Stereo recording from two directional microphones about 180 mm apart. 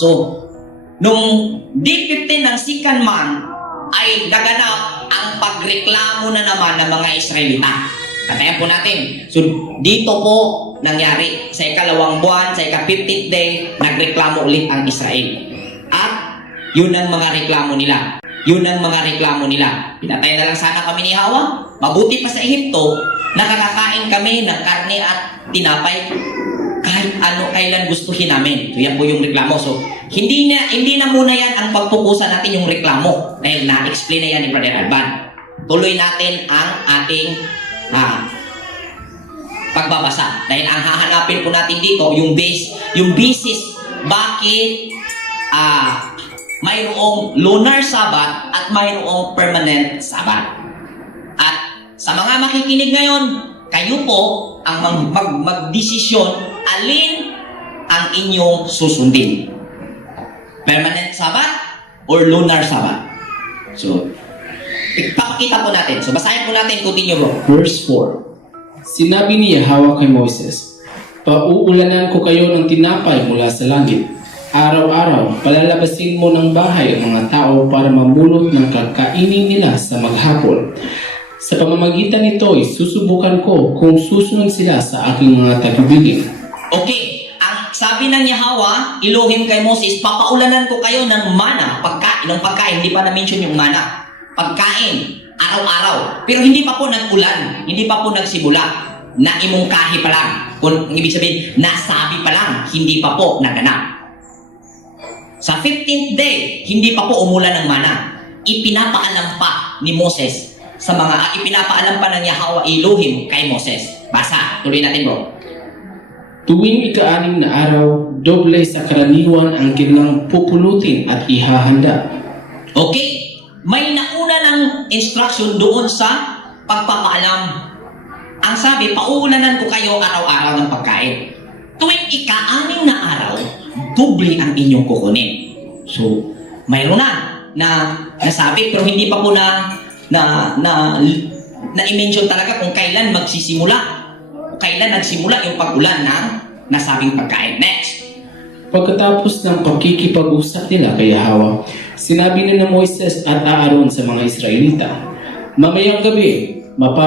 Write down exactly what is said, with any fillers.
So, nung day fifteen ng second month, ay naganap ang pagreklamo na naman ng mga Israelita. Katayan po natin. So, dito po nangyari. Sa ikalawang buwan, sa ika-fifteenth day, nagreklamo ulit ang Israel. At yun ang mga reklamo nila. Yun ang mga reklamo nila. Pinatay na lang sana kami ni Hawa. Mabuti pa sa Ehipto, nakakakain kami ng karne at tinapay kahit ano kailan gustuhin namin. So yan po yung reklamo. So hindi na hindi na muna yan ang pagpupusan natin yung reklamo. Dahil na-explain na yan ni Brother Alban. Tuloy natin ang ating ah, pagbabasa. Dahil ang hahanapin po natin dito yung base, yung basis bakit ah mayroong lunar Sabbath at mayroong permanent Sabbath. At sa mga makikinig ngayon, kayo po ang mag mag magdesisyon alin ang inyong susundin. Permanent Sabbath or lunar Sabbath. So, ipakita po natin. So, basahin po natin, continue po. Verse four. Sinabi ni Yahweh kay Moses, pauulanan ko kayo ng tinapay mula sa langit. Araw-araw, palalabasin mo ng bahay ang mga tao para mamulot ng kakainin nila sa maghapon. Sa pamamagitan nito, susubukan ko kung susunod sila sa aking mga tagubilin. Okay, ang sabi ng Yahweh, Elohim kay Moses, papaulanan ko kayo ng mana, pagkain, ng pagkain, hindi pa na-mention yung mana. Pagkain, araw-araw. Pero hindi pa po nag-ulan, hindi pa po nagsimula. Naimungkahi pa lang. Kung ibig sabihin, nasabi pa lang, hindi pa po naganap. Sa fifteenth day, hindi pa po umulan ng mana. Ipinapaalam pa ni Moses sa mga, ipinapaalam pa ng Yahweh Elohim kay Moses. Basa, tuloy natin bro. Tuwing ika-anim na araw, doble sa karaniwan ang kanilang pupulutin at ihahanda. Okay, may nauna ng instruction doon sa pagpapaalam. Ang sabi, pauulanan ko kayo araw-araw ng pagkain. Tuwing ika-anim na araw, doble ang inyong kukunin. So, mayroon na na nasabi pero hindi pa po na na na na-i-mention talaga kung kailan magsisimula o kailan nagsimula yung pag-ulan ng nasabing pagkain. Next. Pagkatapos ng pakikipag-usap nila kay Yahweh, sinabi ni na Moises at Aaron sa mga Israelita, mamayang gabi, mapa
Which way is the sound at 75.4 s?
35° left (ahead or behind).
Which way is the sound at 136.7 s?
35° left (ahead or behind).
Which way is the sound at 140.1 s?
35° left (ahead or behind).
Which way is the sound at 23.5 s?
35° left (ahead or behind).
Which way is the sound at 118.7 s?
35° left (ahead or behind).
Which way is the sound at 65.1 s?
35° left (ahead or behind).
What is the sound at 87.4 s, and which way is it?
Speech, 35° left (ahead or behind).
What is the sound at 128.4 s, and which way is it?
Speech, 35° left (ahead or behind).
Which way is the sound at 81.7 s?
35° left (ahead or behind).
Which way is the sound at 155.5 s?
35° left (ahead or behind).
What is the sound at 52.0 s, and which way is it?
A man's voice, 35° left (ahead or behind).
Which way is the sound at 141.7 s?
35° left (ahead or behind).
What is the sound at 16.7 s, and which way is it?
Speech, 35° left (ahead or behind).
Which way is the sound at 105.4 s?
35° left (ahead or behind).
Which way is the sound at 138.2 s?
35° left (ahead or behind).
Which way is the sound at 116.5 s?
35° left (ahead or behind).